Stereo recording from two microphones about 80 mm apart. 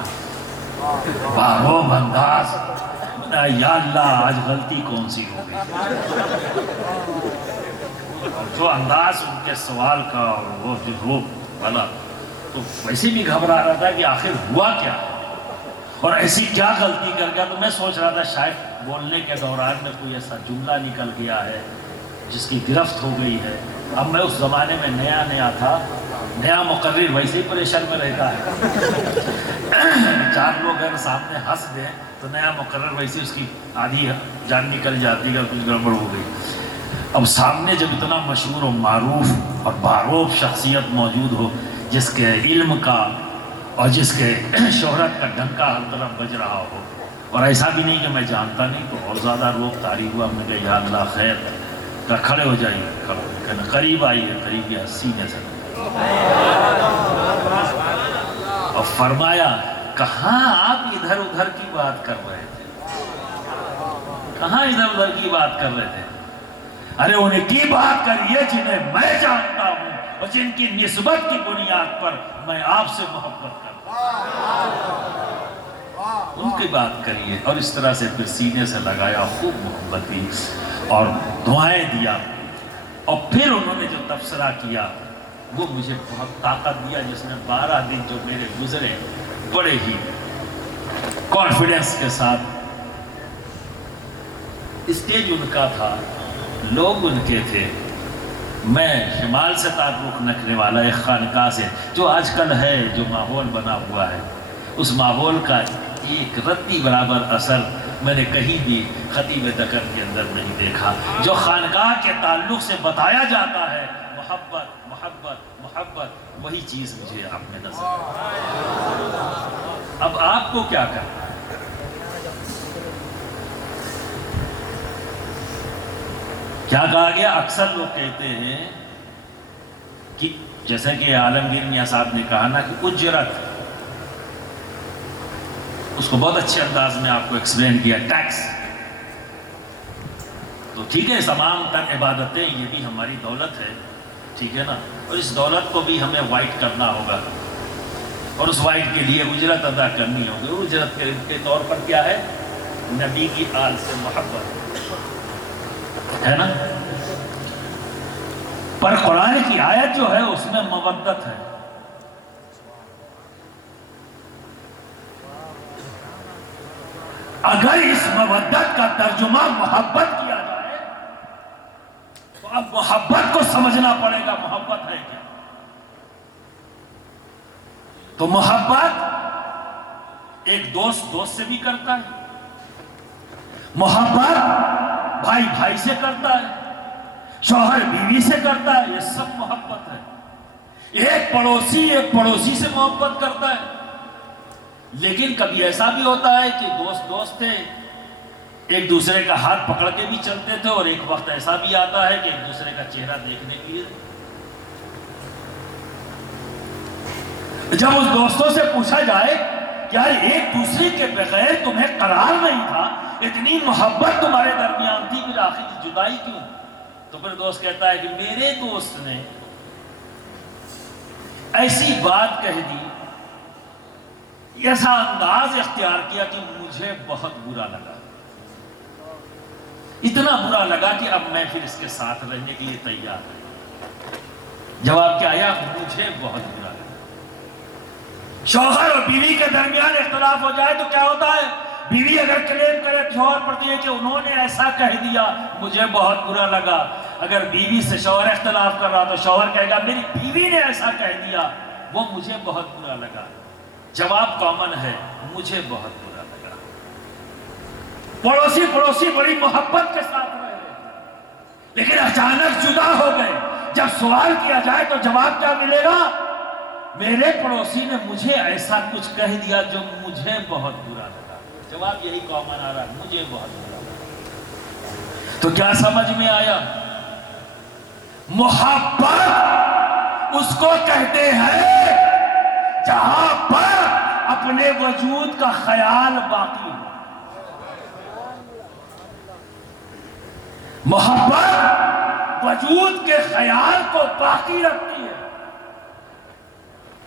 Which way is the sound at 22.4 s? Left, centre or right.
Right.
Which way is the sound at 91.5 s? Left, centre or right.
Right.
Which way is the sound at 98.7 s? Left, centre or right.
Right.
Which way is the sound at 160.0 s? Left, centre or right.
Right.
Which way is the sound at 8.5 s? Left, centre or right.
Right.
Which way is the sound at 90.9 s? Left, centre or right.
Right.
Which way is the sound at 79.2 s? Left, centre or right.
Right.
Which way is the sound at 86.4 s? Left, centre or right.
Right.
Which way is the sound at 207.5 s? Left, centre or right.
Right.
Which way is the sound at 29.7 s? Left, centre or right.
Right.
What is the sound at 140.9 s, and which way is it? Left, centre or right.
A man's voice, right.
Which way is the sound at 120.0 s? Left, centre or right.
Right.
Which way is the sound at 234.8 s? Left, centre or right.
Right.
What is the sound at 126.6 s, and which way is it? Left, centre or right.
A man's voice, right.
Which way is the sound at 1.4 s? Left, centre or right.
Right.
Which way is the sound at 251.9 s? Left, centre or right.
Right.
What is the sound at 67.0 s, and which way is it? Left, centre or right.
A man's voice, right.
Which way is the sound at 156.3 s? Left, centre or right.
Right.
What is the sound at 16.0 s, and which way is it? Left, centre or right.
A man's voice, right.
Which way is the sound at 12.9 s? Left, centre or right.
Right.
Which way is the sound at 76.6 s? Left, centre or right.
Right.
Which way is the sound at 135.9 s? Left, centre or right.
Right.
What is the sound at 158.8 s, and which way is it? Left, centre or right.
A man's voice, right.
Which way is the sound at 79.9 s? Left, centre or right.
Right.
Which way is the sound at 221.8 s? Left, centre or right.
Right.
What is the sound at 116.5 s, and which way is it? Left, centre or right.
A man's voice, right.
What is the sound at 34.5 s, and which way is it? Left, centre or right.
A man's voice, right.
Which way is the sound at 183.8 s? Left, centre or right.
Right.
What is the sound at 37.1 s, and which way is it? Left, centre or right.
A man's voice, right.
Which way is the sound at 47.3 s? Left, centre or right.
Right.